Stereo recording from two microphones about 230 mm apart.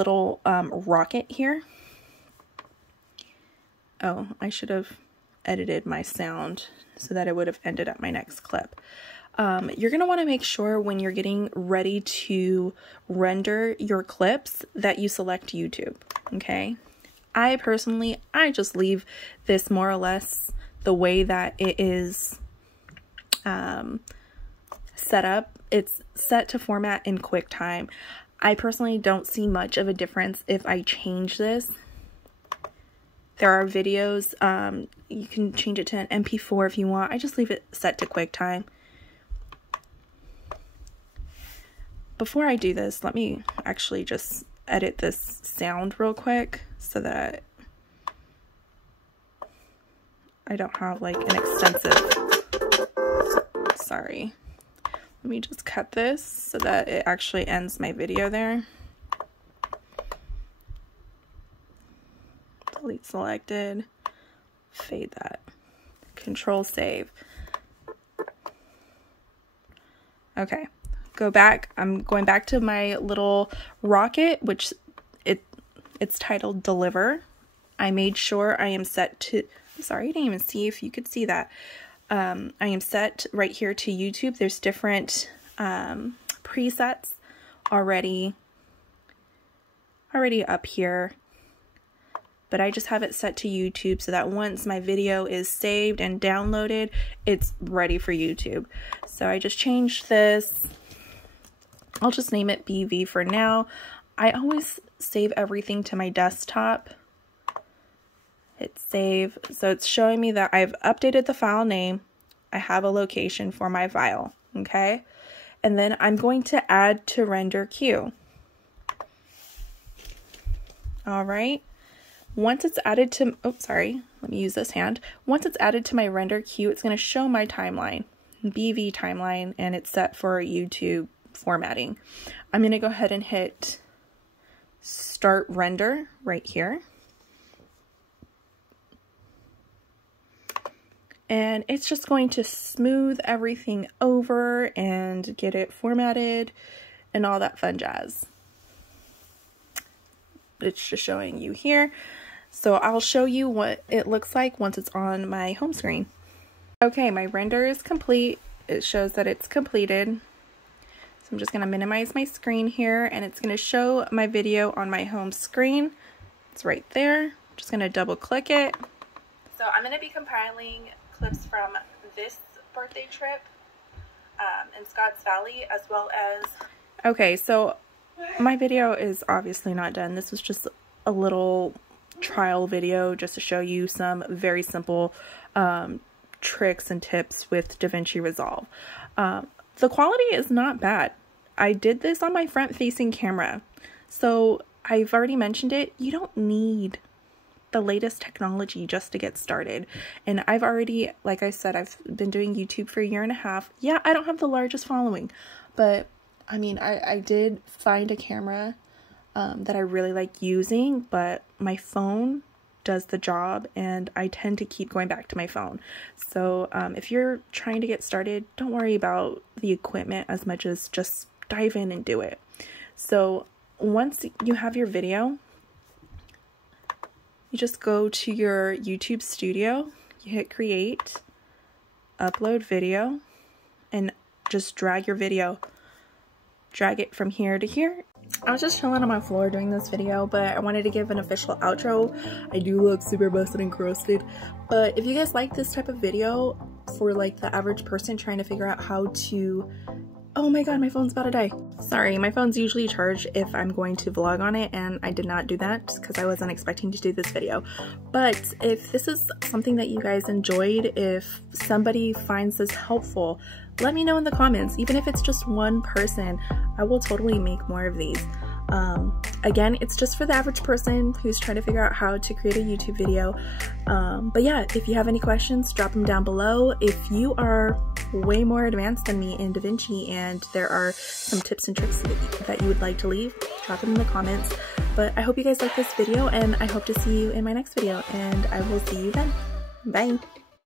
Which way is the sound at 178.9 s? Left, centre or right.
Centre.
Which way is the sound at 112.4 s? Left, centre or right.
Centre.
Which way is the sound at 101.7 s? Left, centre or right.
Centre.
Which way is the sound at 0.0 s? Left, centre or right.
Centre.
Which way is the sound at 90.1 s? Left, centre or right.
Centre.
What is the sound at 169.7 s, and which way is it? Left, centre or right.
A woman's voice, centre.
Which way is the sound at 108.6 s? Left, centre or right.
Centre.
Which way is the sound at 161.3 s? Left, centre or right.
Centre.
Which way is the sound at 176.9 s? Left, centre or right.
Centre.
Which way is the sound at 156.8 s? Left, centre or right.
Centre.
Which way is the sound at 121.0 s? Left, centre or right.
Centre.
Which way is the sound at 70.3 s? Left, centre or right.
Centre.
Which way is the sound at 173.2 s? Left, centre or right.
Centre.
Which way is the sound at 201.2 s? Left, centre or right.
Centre.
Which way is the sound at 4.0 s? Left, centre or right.
Centre.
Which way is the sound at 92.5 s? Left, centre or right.
Centre.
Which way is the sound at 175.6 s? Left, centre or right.
Centre.